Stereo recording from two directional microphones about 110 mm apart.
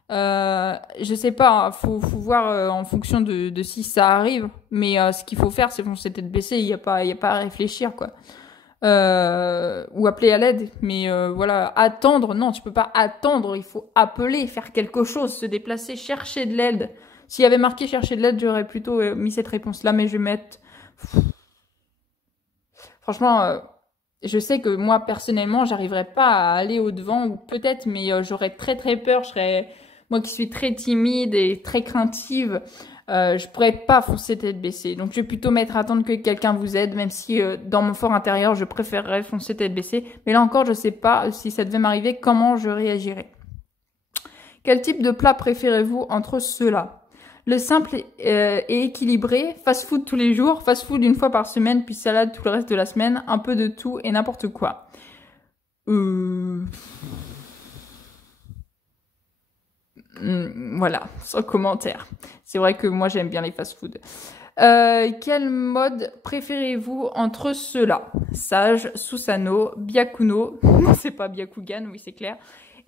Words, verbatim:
Euh, je sais pas, faut, faut voir euh, en fonction de, de si ça arrive, mais euh, ce qu'il faut faire, c'est foncer tête baissée, il n'y a pas, il y a pas à réfléchir, quoi. Euh, ou appeler à l'aide, mais euh, voilà, attendre, non, tu peux pas attendre, il faut appeler, faire quelque chose, se déplacer, chercher de l'aide. S'il y avait marqué chercher de l'aide, j'aurais plutôt euh, mis cette réponse-là, mais je vais mettre... Franchement, euh, je sais que moi, personnellement, j'arriverais pas à aller au-devant, ou peut-être, mais euh, j'aurais très très peur, je serais... Moi qui suis très timide et très craintive, euh, je pourrais pas foncer tête baissée. Donc je vais plutôt mettre attendre que quelqu'un vous aide, même si euh, dans mon fort intérieur, je préférerais foncer tête baissée. Mais là encore, je sais pas si ça devait m'arriver, comment je réagirais. Quel type de plat préférez-vous entre ceux-là? Le simple euh, et équilibré, fast-food tous les jours, fast-food une fois par semaine, puis salade tout le reste de la semaine, un peu de tout et n'importe quoi. Euh... Voilà, sans commentaire. C'est vrai que moi, j'aime bien les fast-food. Euh, quel mode préférez-vous entre ceux-là? Sage, Susanoo, Byakuno. Non, c'est pas Byakugan, oui, c'est clair.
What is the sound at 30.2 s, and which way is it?
Speech, 20° left (ahead or behind).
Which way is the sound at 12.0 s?
50° left (ahead or behind).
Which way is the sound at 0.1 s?
45° left (ahead or behind).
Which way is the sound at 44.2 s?
20° left (ahead or behind).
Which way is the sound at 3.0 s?
60° left (ahead or behind).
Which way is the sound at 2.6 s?
40° left (ahead or behind).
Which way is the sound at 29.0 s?
90° left.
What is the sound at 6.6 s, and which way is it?
A woman's voice, 30° left (ahead or behind).